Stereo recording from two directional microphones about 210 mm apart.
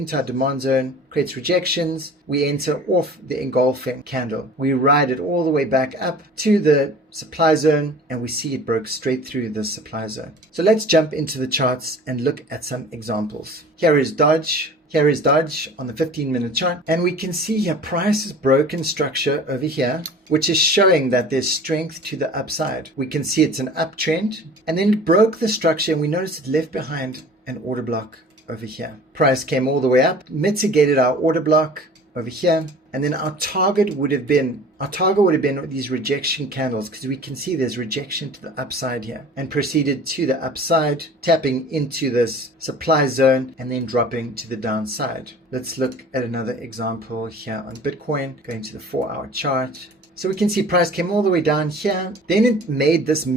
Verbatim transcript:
Entire demand zone, creates rejections. We enter off the engulfing candle. We ride it all the way back up to the supply zone, and we see it broke straight through the supply zone. So let's jump into the charts and look at some examples. Here is Dodge. Here is Dodge on the fifteen minute chart, and we can see here price has broken structure over here, which is showing that there's strength to the upside. We can see it's an uptrend, and then it broke the structure, and we notice it left behind an order block over here. Price came all the way up, mitigated our order block over here, and then our target would have been our target would have been these rejection candles, because we can see there's rejection to the upside here, and proceeded to the upside, tapping into this supply zone and then dropping to the downside. Let's look at another example here on Bitcoin, going to the four hour chart. So we can see price came all the way down here, then it made this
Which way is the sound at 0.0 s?
45° right (ahead or behind).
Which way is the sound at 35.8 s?
45° right (ahead or behind).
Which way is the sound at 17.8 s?
45° right (ahead or behind).